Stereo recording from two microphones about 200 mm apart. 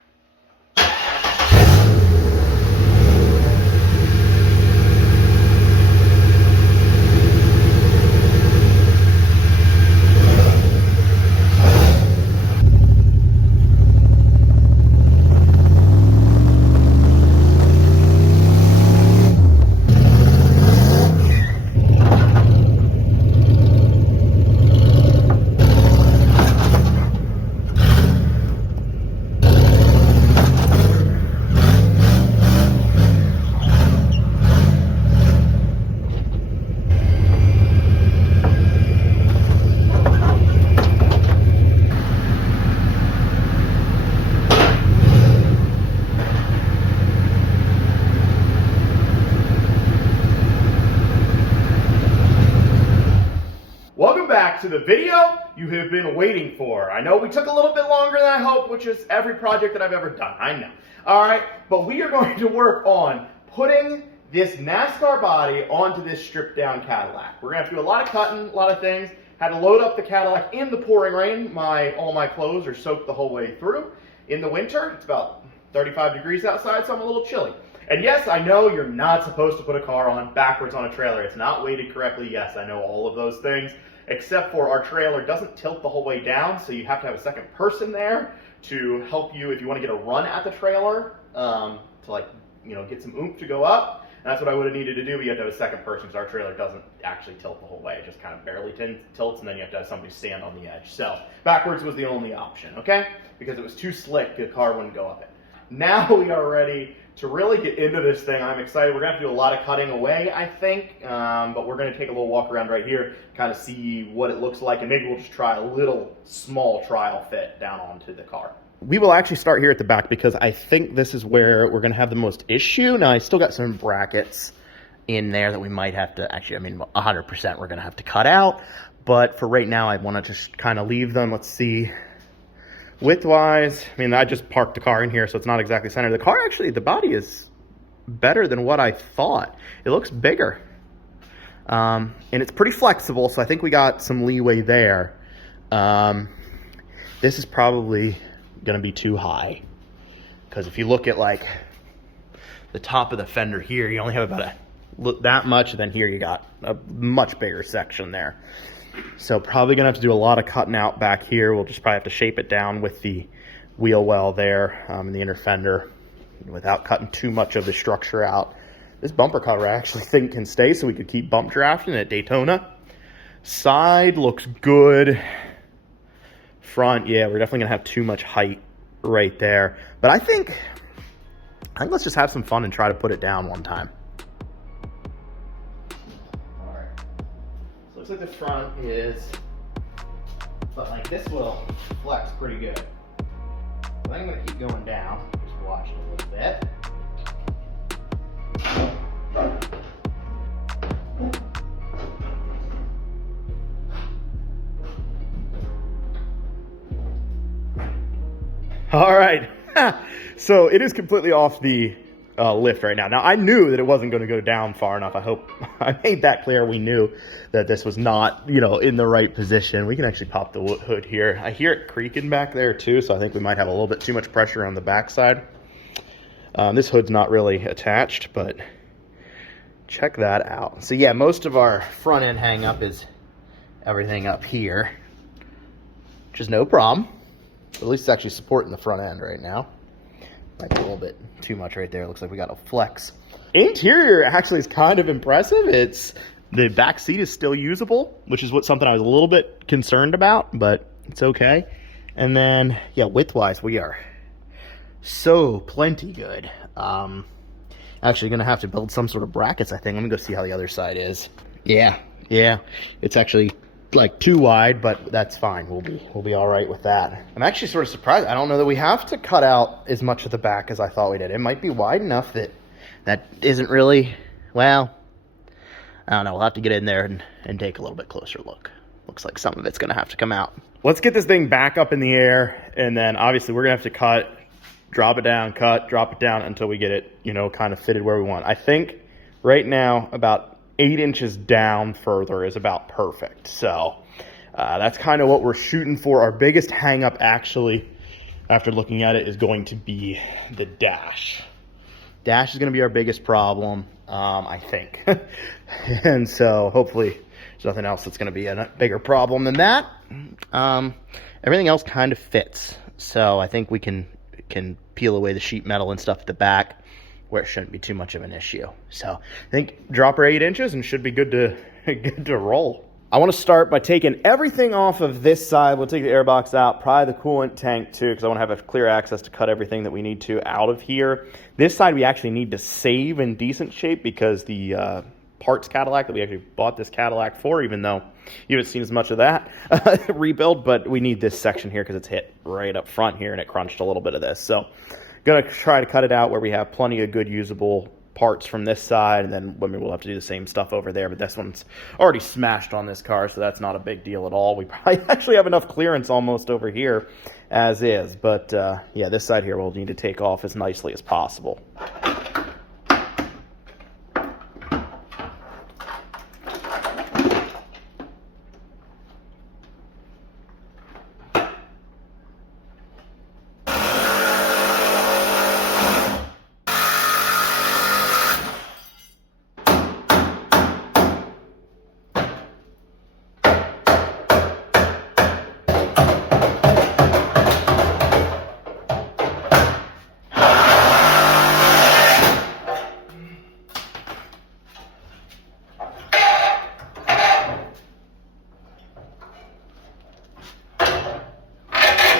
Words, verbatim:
Welcome back to the video you have been waiting for. I know we took a little bit longer than I hoped, which is every project that I've ever done, I know. All right, but we are going to work on putting this NASCAR body onto this stripped down Cadillac. We're gonna have to do a lot of cutting, a lot of things. Had to load up the Cadillac in the pouring rain. My, all my clothes are soaked the whole way through. In the winter, it's about thirty-five degrees outside, so I'm a little chilly. And yes, I know you're not supposed to put a car on backwards on a trailer. It's not weighted correctly. Yes, I know all of those things, except for our trailer doesn't tilt the whole way down, so you have to have a second person there to help you if you want to get a run at the trailer, um, to like, you know, get some oomph to go up. And that's what I would have needed to do, but you have to have a second person because our trailer doesn't actually tilt the whole way. It just kind of barely tilts, and then you have to have somebody stand on the edge. So backwards was the only option, okay? Because it was too slick, the car wouldn't go up it. Now we are ready to really get into this thing. I'm excited. We're going to have to do a lot of cutting away, I think, um, but we're going to take a little walk around right here, kind of see what it looks like, and maybe we'll just try a little small trial fit down onto the car. We will actually start here at the back because I think this is where we're going to have the most issue. Now, I still got some brackets in there that we might have to, actually, I mean, one hundred percent we're going to have to cut out, but for right now, I want to just kind of leave them. Let's see. Width-wise, I mean, I just parked the car in here, so it's not exactly centered. The car, actually, the body is better than what I thought. It looks bigger. Um, and it's pretty flexible, so I think we got some leeway there. Um, this is probably going to be too high. Because if you look at, like, the top of the fender here, you only have about a look that much, and then here you got a much bigger section there. So probably going to have to do a lot of cutting out back here. We'll just probably have to shape it down with the wheel well there um, in the inner fender without cutting too much of the structure out. This bumper cover I actually think can stay, so we could keep bump drafting at Daytona. Side looks good. Front, yeah, we're definitely going to have too much height right there. But I think, I think let's just have some fun and try to put it down one time. Looks like the front is, but like this will flex pretty good. So I'm going to keep going down, just watch it a little bit. All right. So it is completely off the uh, lift right now. Now, I knew that it wasn't going to go down far enough. I hope I made that clear. We knew that this was not, you know, in the right position. We can actually pop the hood here. I hear it creaking back there too, so I think we might have a little bit too much pressure on the backside. Um, this hood's not really attached, but check that out. So yeah, most of our front end hang up is everything up here, which is no problem. At least it's actually supporting the front end right now. Might be a little bit too much right there. It looks like we got a flex. Interior actually is kind of impressive. It's the back seat is still usable, which is what something I was a little bit concerned about, but it's okay. And then yeah, width-wise, we are so plenty good. Um, actually gonna have to build some sort of brackets, I think. Let me go see how the other side is. Yeah, yeah, it's actually like too wide, but that's fine. We'll be we'll be all right with that. I'm actually sort of surprised. I don't know that we have to cut out as much of the back as I thought we did. It might be wide enough that that isn't really, well, I don't know. We'll have to get in there and, and take a little bit closer look. Looks like some of it's gonna have to come out. Let's get this thing back up in the air, and then obviously we're gonna have to cut, drop it down, cut, drop it down until we get it, you know, kind of fitted where we want. I think right now about eight inches down further is about perfect. So uh, that's kind of what we're shooting for. Our biggest hang up actually, after looking at it, is going to be the dash. Dash is going to be our biggest problem, um, I think. And so hopefully there's nothing else that's going to be a bigger problem than that. Um, everything else kind of fits. So I think we can, can peel away the sheet metal and stuff at the back, where it shouldn't be too much of an issue. So I think drop her eight inches and should be good to good to roll. I want to start by taking everything off of this side. We'll take the airbox out, probably the coolant tank too, because I want to have a clear access to cut everything that we need to out of here. This side we actually need to save in decent shape because the uh, parts Cadillac that we actually bought this Cadillac for, even though you haven't seen as much of that uh, rebuild, but we need this section here because it's hit right up front here and it crunched a little bit of this. So gonna try to cut it out where we have plenty of good usable parts from this side, and then I mean, we'll have to do the same stuff over there, but this one's already smashed on this car, so that's not a big deal at all. We probably actually have enough clearance almost over here as is, but uh, yeah, this side here we'll need to take off as nicely as possible.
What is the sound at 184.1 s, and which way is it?
Music, centre (ahead or behind).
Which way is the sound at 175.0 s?
Centre (ahead or behind).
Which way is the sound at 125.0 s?
5° left (ahead or behind).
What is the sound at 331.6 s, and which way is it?
Speech, 10° left (ahead or behind).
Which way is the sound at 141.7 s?
10° left (ahead or behind).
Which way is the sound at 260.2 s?
15° left (ahead or behind).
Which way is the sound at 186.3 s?
Centre (ahead or behind).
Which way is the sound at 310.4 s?
10° right (ahead or behind).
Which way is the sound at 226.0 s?
35° left (ahead or behind).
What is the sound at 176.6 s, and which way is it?
Speech, 5° left (ahead or behind).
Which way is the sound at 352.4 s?
15° right (ahead or behind).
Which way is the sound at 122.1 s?
15° left (ahead or behind).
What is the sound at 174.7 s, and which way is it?
Speech, 10° left (ahead or behind).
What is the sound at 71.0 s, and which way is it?
Speech, 10° left (ahead or behind).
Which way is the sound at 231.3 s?
5° right (ahead or behind).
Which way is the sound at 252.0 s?
30° left (ahead or behind).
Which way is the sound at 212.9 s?
10° left (ahead or behind).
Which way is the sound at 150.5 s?
Centre (ahead or behind).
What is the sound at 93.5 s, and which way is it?
Speech, 15° left (ahead or behind).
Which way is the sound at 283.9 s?
10° left (ahead or behind).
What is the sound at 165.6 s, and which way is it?
Speech, 20° left (ahead or behind).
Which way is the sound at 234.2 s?
15° left (ahead or behind).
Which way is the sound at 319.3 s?
10° left (ahead or behind).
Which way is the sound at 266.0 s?
30° left (ahead or behind).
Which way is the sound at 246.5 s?
35° left (ahead or behind).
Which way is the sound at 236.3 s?
10° left (ahead or behind).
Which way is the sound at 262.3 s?
25° left (ahead or behind).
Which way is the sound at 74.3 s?
10° left (ahead or behind).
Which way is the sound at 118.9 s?
15° left (ahead or behind).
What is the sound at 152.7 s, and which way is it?
Speech, centre (ahead or behind).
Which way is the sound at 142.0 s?
10° left (ahead or behind).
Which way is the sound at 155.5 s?
25° left (ahead or behind).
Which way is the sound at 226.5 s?
25° left (ahead or behind).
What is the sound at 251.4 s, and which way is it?
Speech, 50° left (ahead or behind).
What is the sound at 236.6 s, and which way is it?
Speech, 10° left (ahead or behind).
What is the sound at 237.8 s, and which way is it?
Speech, 25° left (ahead or behind).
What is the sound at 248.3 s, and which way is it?
Speech, 35° left (ahead or behind).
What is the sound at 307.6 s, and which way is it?
Speech, 10° left (ahead or behind).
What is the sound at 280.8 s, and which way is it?
Speech, 10° left (ahead or behind).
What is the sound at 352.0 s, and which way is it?
Speech, centre (ahead or behind).